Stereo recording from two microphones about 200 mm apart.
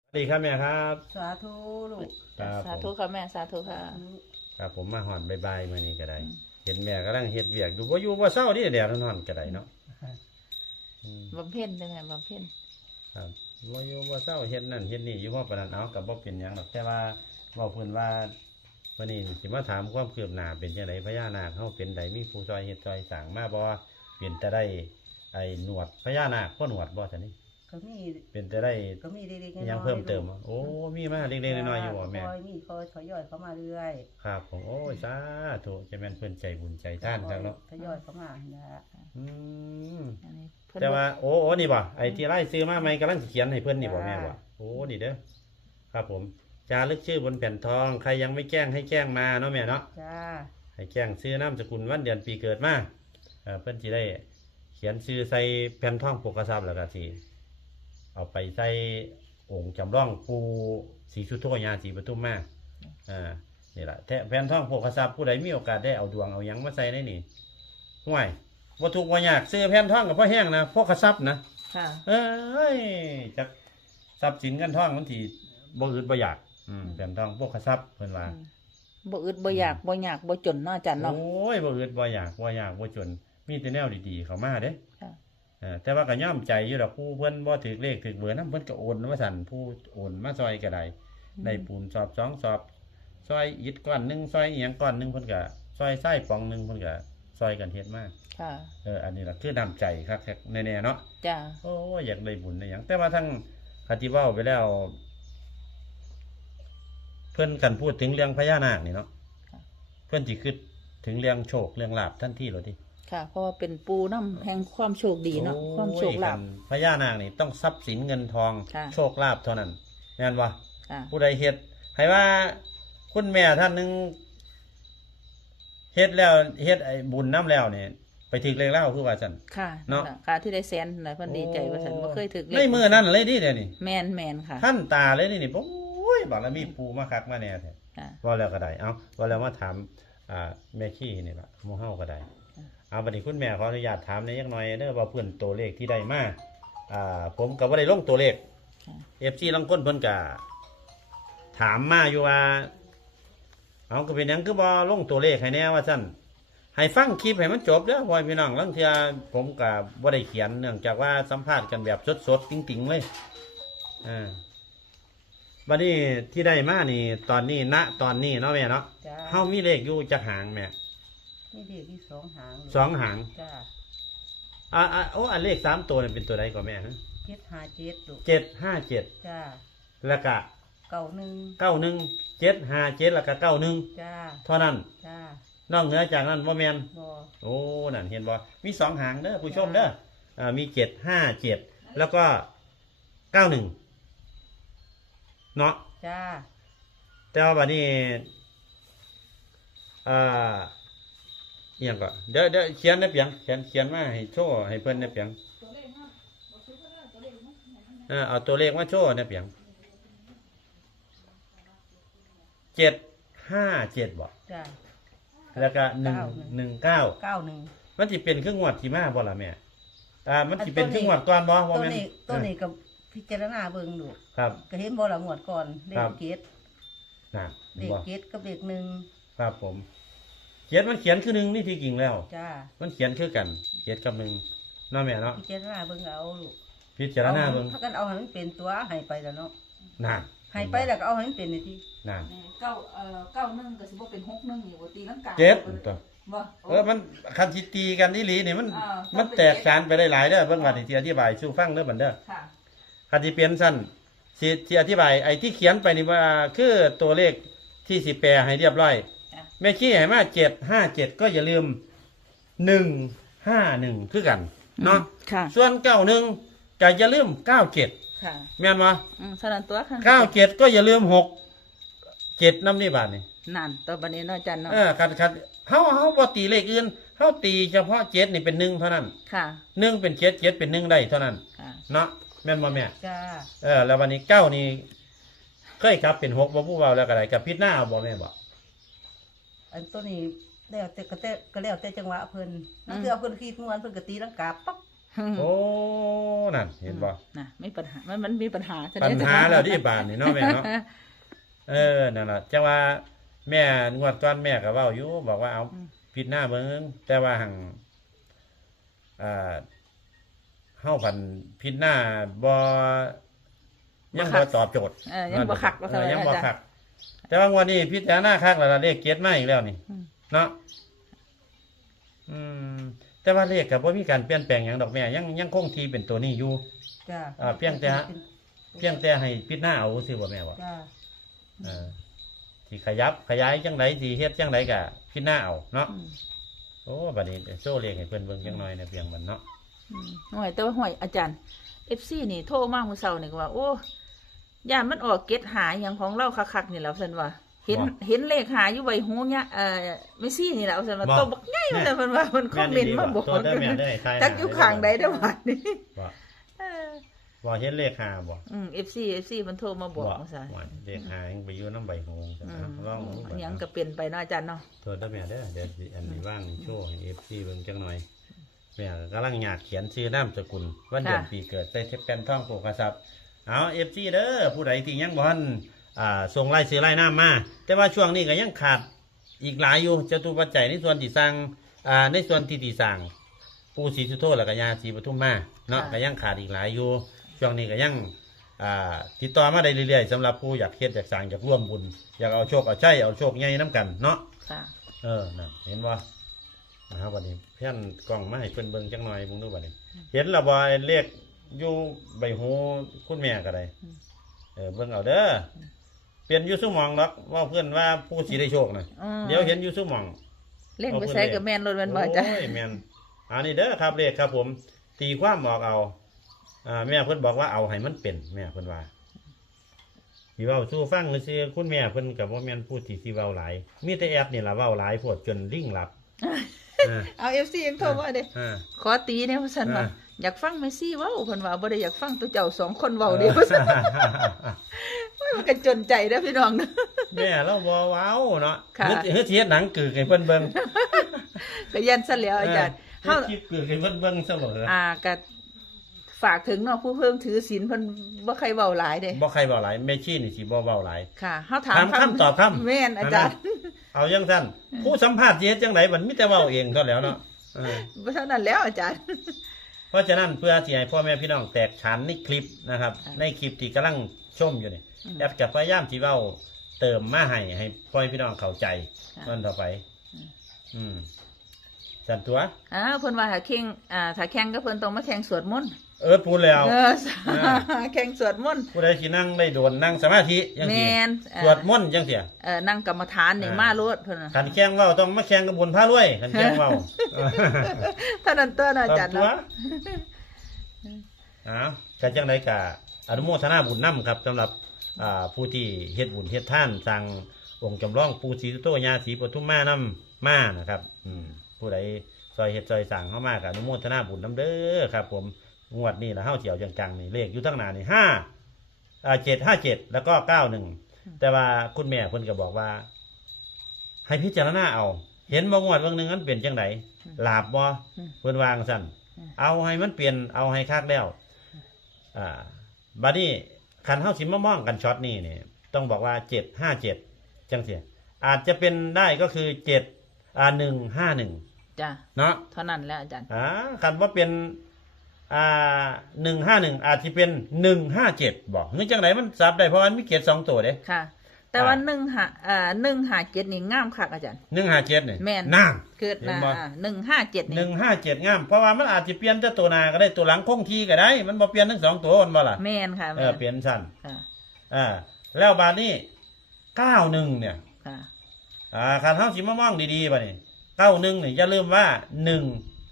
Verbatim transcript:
สวัสดีครับแม่ครับสาธุลูกสาธุค่ะแม่สาธุค่ะครับผมมาหอนใบๆมานี่ก็ได้เห็นแม่กำลังเฮ็ดเวียกดูว่าอยู่ว่าเศร้านี่แดดร้อนๆก็ได้เนาะบำเพ็ญยังไงบำเพ็ญครับว่าอยู่ว่าเศร้าเฮ็ดนั่นเฮ็ดนี่อยู่ว่าปานนั้นเอากับบ่เป็นหยังหรอกแต่ว่าบอกเพิ่นว่าวันนี้สิมาถามความคืบหน้าเป็นจังไดพญานาคเฮาเป็นใดมีผู้ซอยเฮ็ดซอยสร้างมาบ่เป็นแต่ได้ไอ้หนวดพญานาคพ่อหนวดบ่ซั่นนี่ก็มีเป็นแต่ได้ก็มีเล็กๆน้อยๆยังเพิ่มเติมโอ้มีมาเล็กๆน้อยๆอยู่บ่แม่มีคอยทยอยเข้ามาเรื่อยครับผมโอ้ยสาธุจะแม่นเพิ่นใจบุญใจท่านครับเนาะทยอยเข้ามานะอืมแต่ว่าโอ้โอ้นี่บ่ไอ้ที่ไล่ซื้อมาใหม่กำลังเขียนให้เพิ่นนี่บ่แม่บ่โอ้นี่เด้อครับผมจารึกชื่อบนแผ่นทองใครยังไม่แจ้งให้แจ้งมาเนาะแม่เนาะจ้าให้แจ้งชื่อนามสกุลวันเดือนปีเกิดมาเอ่อเพิ่นสิได้เขียนชื่อใส่แผ่นทองปกกระซับแล้วก็สิเอาไปใส่องค์จำลองปูศรีสุโธญาศรีปทุมมาอ่านี่แหละแผ่นทองปกกระซับผู้ใดมีโอกาสได้เอาดวงเอาหยังมาใส่ได้นี่ห่วยวัตถุว่ายากซื้อแผ่นทองกับพ่อแห้งนะพวกกระซับนะค่ะเอ้ยจักทรัพย์สินกันทองมันที่บ่อึดบ่อยากอืมแผ่นทองพวกกระซับเพิ่นว่าบ่อึดบ่อยากบ่อยากบ่จนเนาะอาจารย์เนาะโอ้ยบ่อึดบ่อยากบ่อยากบ่จนมีแต่แนวดีๆเข้ามาเด้ค่ะเออแต่ว่าก็ย่อมใจอยู่ดอกผู้เพิ่นบ่ถือเลขถือเบอร์นำเพิ่นก็โอนมาสั่นผู้โอนมาซอยก็ได้ได้ปูนสอบสองสอบซอยอิฐก้อนนึงซอยอีหยังก้อนนึงเพิ่นก็ซอยไส้ปองนึงเพิ่นก็ซอยกันเฮ็ดมาค่ะเอออันนี้ล่ะคือน้ำใจครับแน่ๆเนาะจ้ะโอ้ยอยากได้บุญได้หยังแต่ว่าทั้งคติเว้าไปแล้วเพื่อนกันพูดถึงเรื่องพญานาคนี่เนาะเพื่อนจิคิดถึงเรื่องโชคเรื่องลาภท่านที่หรอที่ค่ะเพราะว่าเป็นปูน้ำแห่งความโชคดีเนาะความโชคลาภพญานาคนี่ต้องทรัพย์สินเงินทองโชคลาภเท่านั้นแน่นวะผู้ใดเฮ็ดให้ว่าคุณแม่ท่านนึงเฮ็ดแล้วเฮ็ดไอ้บุญน้ำแล้วเนี่ยไปถึกเลขเล่าคือว่าสันค่ะเนาะค่ะที่ได้แสนนะเพิ่นดีใจว่าสันบ่เคยถึกเลขไม่มือนั่นเลยดิเดี๋ยวนี้แมนแมนค่ะท่านตาเลยนี่ปุ๊บโอ้ยบอกแล้วมีปูมาคักมาแน่แท้ว่าแล้วก็ได้เอาว่าแล้วมาถามอ่าแม่ขี้นี่ล่ะหมู่เฮาก็ได้เอาบัดนี้คุณแม่ขออนุญาตถามในยักหน่อยเด้อว่าเพิ่นตัวเลขที่ได้มาอ่าผมก็บ่ได้ลงตัวเลข เอฟ ซี ลางคนเพิ่นก็ถามมาอยู่ว่าเอาก็เป็นหยังคือบ่ลงตัวเลขให้แน่ว่าซั่นให้ฟังคลิปให้มันจบเด้อพ่อพี่น้องลางเทื่อผมก็บ่ได้เขียนเนื่องจากว่าสัมภาษณ์กันแบบสดๆจริงๆเลยอ่าบัดนี้ที่ได้มานี่ตอนนี้ณตอนนี้เนาะแม่เนาะเฮามีเลขอยู่จักหางแม่มีเลขอยู่สองหางสองหางจ้าอ่าอ่าโอ้อันเลขสามตัวนี่เป็นตัวใดก่อนแม่ฮะเจ็ดห้าเจ็ดลูกเจ็ดห้าเจ็ดจ้าแล้วก็เก้าหนึ่งเก้าหนึ่งเจ็ดห้าเจ็ดแล้วก็เก้าหนึ่งจ้าเท่านั้นจ้านอกเหนือจากนั้นบ่แม่นบ่โอ้นั่นเห็นบ่มีสองหางเด้อผู้ชมเด้ออ่ามีเจ็ดห้าเจ็ดแล้วก็เก้าหนึ่งเนาะจ้าแต่ว่าบัดนี้อ่าเอียงก็เดี๋ยวเดี๋ยวเขียนได้เพียงเขียนเขียนมาให้โชว์ให้เพิ่นได้เพียงเออเอาตัวเลขมาโชว์ได้เพียงเจ็ดห้าเจ็ดบ่จ้าแล้วก็หนึ่งหนึ่งเก้าเก้าหนึ่งมันจะเป็นเครื่องงวดที่มาบ่ล่ะแม่อ่ามันจะเป็นเครื่องงวดก่อนบ่ว่าแม่นตัวนี้ตัวนี้กับพิจารณาเบิ่งดูครับก็เห็นบ่ละงวดก่อนเลขเกตน่ะเลขเกตกับเลขหนึ่งครับผมเขียนมันเขียนคือหนึ่งนี่ที่จริงแล้วจ้ามันเขียนคือกันเกตกับหนึ่งเนาะแม่เนาะพิจารณาเบิ่งเอาลูกพิจารณาเบิ่งถ้ากันเอาให้มันเป็นตัวให้ไปแล้วเนาะน่ะให้ไปแล้วก็เอาให้มันเป็นนี่ที่น่ะเก้าเอ่อเก้าหนึ่งก็สิบ่เป็นหกหนึ่งอยู่บ่ตีลังกาเจ็ดตัวบ่เออมันคันสิตีกันอีหลีนี่มันมันแตกฉานไปได้หลายเด้อเบิ่งว่าที่อธิบายสู่ฟังเด้อบัดเด้อค่ะคันสิเปลี่ยนสั้นสิที่อธิบายไอ้ที่เขียนไปนี่ว่าคือตัวเลขที่สิแปลให้เรียบร้อยแม่ขี้ให้มาเจ็ดห้าเจ็ดก็อย่าลืมหนึ่งห้าหนึ่งคือกันเนาะค่ะส่วนเก้าหนึ่งก็อย่าลืมเก้าเจ็ดค่ะแม่นบ่อืมฉะนั้นตัวค่ะเก้าเจ็ดก็อย่าลืมหกเจ็ดนำนี่บาดนี่นั่นตัวบัดนี้เนาะอาจารย์เนาะเออคันคันเฮาเฮาบ่ตีเลขอื่นเฮาตีเฉพาะเจ็ดนี่เป็นหนึ่งเท่านั้นค่ะหนึ่งเป็นเจ็ดเจ็ดเป็นหนึ่งได้เท่านั้นค่ะเนาะแม่นบ่แม่จ้าเออแล้ววันนี้เก้านี่เคยครับเป็นหกบ่ผู้เว้าแล้วก็ได้กับพิษหน้าเอาบ่แม่บ่ อันตัวนี้แล้วแต่ก็แต่ก็แล้วแต่จังหวะเพิ่นนั่นคือเอาเพิ่นขี้มวนเพิ่นก็ตีลังกาปั๊บโอ้นั่นเห็นบ่น่ะไม่ปัญหามันมันมีปัญหาปัญหาแล้วที่บ้านนี่เนาะแม่เนาะเออนั่นล่ะจังว่าแม่งวดก่อนแม่ก็เว้าอยู่บอกว่าเอาผิดหน้าเบิ่งแต่ว่าหั่งอ่าเฮาพันผิดหน้าบ่ยังบ่ตอบโจทย์เออยังบ่คักว่ายังบ่คักแต่ว่างวดนี้พิจารณาคักแล้วล่ะเลขเกียรติมาอีกแล้วนี่เนาะอืมแต่ว่าเลขก็บ่มีการเปลี่ยนแปลงหยังดอกแม่ยังยังคงที่เป็นตัวนี้อยู่จ้ะอ่าเพียงแต่เพียงแต่ให้พิจารณาเอาซื่อบ่แม่ว่าจ้ะเออที่ขยับขยายจังได๋สิเฮ็ดจังได๋ก็พิจารณาเอาเนาะโอ้บัดนี้โชว์เลขให้เพิ่นเบิ่งจังหน่อยนะเพียงมันเนาะอืมห่วยแต่ว่าห่วยอาจารย์ เอฟ ซี นี่โทรมาเมื่อเช้านี่ก็ว่าโอ้ย่ามันออกเก็ตหาอย่างของเราคักๆนี่แหละเพิ่นว่าเห็นเห็นเลขหาอยู่ใบหูเนี่ยเอ่อไม่ซี่นี่แหละเพิ่นว่าโตบักใหญ่มันเพิ่นว่าเพิ่นคอมเมนต์มาบอกจักอยู่ข้างใดได้ว่านี่ว่าเออว่าเห็นเลขหาบ่อืม เอฟ ซี เอฟ ซี มันโทรมาบอกว่าซั่นเลขหายังไปอยู่นำใบหูซั่นนะลองหยังก็เป็นไปเนาะอาจารย์เนาะโทษเด้อแม่เด้อเดี๋ยวอันนี้ว่างโชว์ให้ เอฟ ซี เบิ่งจังหน่อยแม่กำลังอยากเขียนชื่อนามสกุลวันเดือนปีเกิดใส่แผ่นทองโกกระซับเอา เอฟ ซี เด้อผู้ใดที่ยังบ่ทันอ่าส่งรายชื่อรายนามมาแต่ว่าช่วงนี้ก็ยังขาดอีกหลายอยู่จตุปัจจัยในส่วนที่สร้างอ่าในส่วนที่ที่สร้างปู่ศรีสุโธแล้วก็ย่าศรีปทุมมาเนาะก็ยังขาดอีกหลายอยู่ช่วงนี้ก็ยังอ่าติดต่อมาได้เรื่อยๆสำหรับผู้อยากเฮ็ดอยากสร้างอยากร่วมบุญอยากเอาโชคเอาชัยเอาโชคใหญ่นํกันเนาะค่ะเออนั่นเห็นบ่นะครับวันนี้เพื่อนกล้องมาให้เพิ่นเบิ่งจังหน่อยมึงดูบัดนี้เห็นแล้วบ่เลขอยู่ใบหูคุณแม่ก็ได้เออเบิ่งเอาเด้อเปลี่ยนอยู่ซุหม่องดอกว่าเพิ่นว่าผู้สิได้โชคน่ะเดี๋ยวเห็นอยู่ซุหม่องเลขไปใส่กับแม่นรถแม่นบ่จ้ะโอ้ยแม่นอันนี้เด้อครับเลขครับผมตีความบอกเอาอ่าแม่เพิ่นบอกว่าเอาให้มันเป็นแม่เพิ่นว่าสิเว้าสู่ฟังซื่อคุณแม่เพิ่นก็บ่แม่นผู้ที่สิเว้าหลายมีแต่แอปนี่ล่ะเว้าหลายโพดจนลิงหลับเอา เอฟ ซี ยังโทรมาเด้ขอตีเนี่ยว่าซั่นว่าอยากฟังเมสซี่เว้าเพิ่นว่าบ่ได้อยากฟังตัวเจ้าสองคนเว้าเดียวว่าซั่นโอ้ยมันก็จนใจเด้อพี่น้องแม่เราบ่เว้าเนาะเฮ็ดเฮ็ดเฮ็ดหนังกึกให้เพิ่นเบิ่งก็ยันซะแล้วอาจารย์เฮาคิดกึกให้เพิ่นเบิ่งซะบ่อ่าก็ฝากถึงเนาะผู้เพิ่มถือศีลเพิ่นบ่ใครเว้าหลายเด้บ่ใครเว้าหลายแม่ชีนี่สิบ่เว้าหลายค่ะเฮาถามคำตอบคำแม่นอาจารย์เอาจังซั่นผู้สัมภาษณ์สิเฮ็ดจังได๋บัดมีแต่เว้าเองเท่าแล้วเนาะเออบ่เท่านั้นแล้วอาจารย์เพราะฉะนั้นเพื่อสิให้พ่อแม่พี่น้องแตกฉานในคลิปนะครับในคลิปที่กำลังชมอยู่นี่แอปก็พยายามสิเว้าเติมมาให้ให้พ่อพี่น้องเข้าใจมันต่อไปอืมจัดตัวอ้าวเพิ่นว่าถ้าแข่งอ่าถ้าแข่งก็เพิ่นต้องมาแข่งสวดมนต์เออพูดแล้วเออแข่งสวดมนต์ผู้ใดสินั่งได้โดนนั่งสมาธิจังซี่สวดมนต์จังซี่เออนั่งกรรมฐานนี่มาโลดเพิ่นน่ะคันแข่งเว้าต้องมาแข่งกับบุญพารวยคันแข่งเว้าเท่านั้นตัวน่ะอาจารย์เนาะอ้าวก็จังได๋ก็อนุโมทนาบุญนำครับสำหรับอ่าผู้ที่เฮ็ดบุญเฮ็ดทานสร้างองค์จำลองปู่ศรีสุโธย่าศรีปทุมมานำมานะครับอืมผู้ใดซอยเฮ็ดซอยสร้างเฮามาก็อนุโมทนาบุญนำเด้อครับผมงวดนี้แล้วเฮาเสี่ยวจังๆนี่เลขอยู่ทั้งหน้านี่ห้าอ่าเจ็ดห้าเจ็ดแล้วก็เก้าหนึ่งแต่ว่าคุณแม่เพิ่นก็บอกว่าให้พิจารณาเอาเห็นบ่งวดเบิ่งนึงมันเป็นจังได๋ลาบบ่เพิ่นวางซั่นเอาให้มันเปลี่ยนเอาให้คักแล้วอ่าบัดนี้คันเฮาสิมามองกันช็อตนี้นี่ต้องบอกว่าเจ็ดห้าเจ็ดจังซี่อาจจะเป็นได้ก็คือเจ็ดอ่าหนึ่งห้าหนึ่งจ้ะเนาะเท่านั้นแหละอาจารย์อ่าคันบ่เป็นอ่าหนึ่งห้าหนึ่งอาจจะเป็นหนึ่งห้าเจ็ดบอกนี่จังไหนมันซับได้เพราะมันมีเกียรติสองตัวเด้ค่ะแต่ว่าหนึ่งห้าอ่าหนึ่งห้าเจ็ดนี่งามคักอาจารย์หนึ่งห้าเจ็ดนี่แม่นน้ำคือนะหนึ่งห้าเจ็ดนี่หนึ่งห้าเจ็ดงามเพราะว่ามันอาจจะเปลี่ยนแต่ตัวหน้าก็ได้ตัวหลังคงที่ก็ได้มันบ่เปลี่ยนทั้งสองตัวมันบ่ล่ะแม่นค่ะเออเปลี่ยนสั้นค่ะอ่าแล้วบาดนี้เก้าหนึ่งเนี่ยค่ะอ่าคันเฮาสิมามองดีๆบัดนี้เก้าหนึ่งนี่อย่าลืมว่าหนึ่ง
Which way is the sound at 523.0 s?
70° left (ahead or behind).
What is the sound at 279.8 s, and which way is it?
Speech, 70° left (ahead or behind).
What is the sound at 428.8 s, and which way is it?
Speech, 5° left (ahead or behind).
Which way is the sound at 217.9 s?
70° left (ahead or behind).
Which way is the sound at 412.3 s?
65° left (ahead or behind).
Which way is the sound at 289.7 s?
10° left (ahead or behind).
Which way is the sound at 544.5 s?
70° left (ahead or behind).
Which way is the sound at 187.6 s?
60° left (ahead or behind).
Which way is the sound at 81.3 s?
70° left (ahead or behind).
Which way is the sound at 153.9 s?
70° left (ahead or behind).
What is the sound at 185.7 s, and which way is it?
Speech, 65° left (ahead or behind).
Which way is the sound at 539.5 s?
70° left (ahead or behind).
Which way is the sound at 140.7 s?
65° left (ahead or behind).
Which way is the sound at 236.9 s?
65° left (ahead or behind).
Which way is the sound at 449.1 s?
70° left (ahead or behind).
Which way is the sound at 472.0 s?
65° left (ahead or behind).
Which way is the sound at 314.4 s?
70° left (ahead or behind).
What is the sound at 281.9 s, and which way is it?
Speech, 65° left (ahead or behind).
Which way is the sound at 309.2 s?
65° left (ahead or behind).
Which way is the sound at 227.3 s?
65° left (ahead or behind).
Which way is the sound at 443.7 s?
65° left (ahead or behind).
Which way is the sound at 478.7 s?
70° left (ahead or behind).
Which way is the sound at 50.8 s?
70° left (ahead or behind).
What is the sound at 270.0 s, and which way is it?
Speech, 65° left (ahead or behind).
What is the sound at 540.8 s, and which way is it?
A woman's voice, 5° left (ahead or behind).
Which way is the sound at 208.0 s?
70° left (ahead or behind).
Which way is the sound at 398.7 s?
55° left (ahead or behind).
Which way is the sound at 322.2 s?
60° left (ahead or behind).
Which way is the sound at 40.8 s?
70° left (ahead or behind).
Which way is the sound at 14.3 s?
70° left (ahead or behind).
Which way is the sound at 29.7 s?
70° left (ahead or behind).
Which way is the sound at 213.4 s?
70° left (ahead or behind).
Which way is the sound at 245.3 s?
65° left (ahead or behind).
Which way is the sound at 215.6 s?
65° left (ahead or behind).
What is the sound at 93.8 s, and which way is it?
Speech, 70° left (ahead or behind).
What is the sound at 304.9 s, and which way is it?
Speech, 70° left (ahead or behind).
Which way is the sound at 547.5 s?
65° left (ahead or behind).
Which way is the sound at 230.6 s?
65° left (ahead or behind).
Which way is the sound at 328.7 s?
65° left (ahead or behind).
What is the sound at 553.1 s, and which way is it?
A man's voice, 65° left (ahead or behind).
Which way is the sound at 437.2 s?
65° left (ahead or behind).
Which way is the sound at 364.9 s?
65° left (ahead or behind).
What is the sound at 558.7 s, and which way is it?
A man's voice, 65° left (ahead or behind).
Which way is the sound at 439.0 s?
70° left (ahead or behind).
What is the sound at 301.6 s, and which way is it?
Speech, 70° left (ahead or behind).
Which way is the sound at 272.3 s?
70° left (ahead or behind).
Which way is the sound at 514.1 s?
70° left (ahead or behind).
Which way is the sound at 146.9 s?
50° left (ahead or behind).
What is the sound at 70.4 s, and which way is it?
Speech, 70° left (ahead or behind).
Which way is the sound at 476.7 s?
5° left (ahead or behind).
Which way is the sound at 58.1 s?
65° left (ahead or behind).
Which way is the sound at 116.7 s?
70° left (ahead or behind).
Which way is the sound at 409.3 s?
70° left (ahead or behind).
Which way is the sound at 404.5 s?
65° left (ahead or behind).